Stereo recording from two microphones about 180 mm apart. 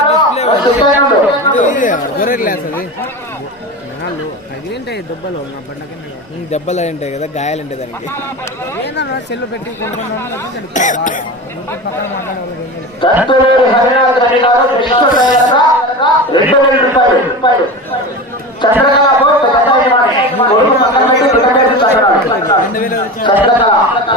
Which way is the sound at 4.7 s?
65° left (ahead or behind).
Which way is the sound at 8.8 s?
70° left (ahead or behind).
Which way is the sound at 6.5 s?
40° left (ahead or behind).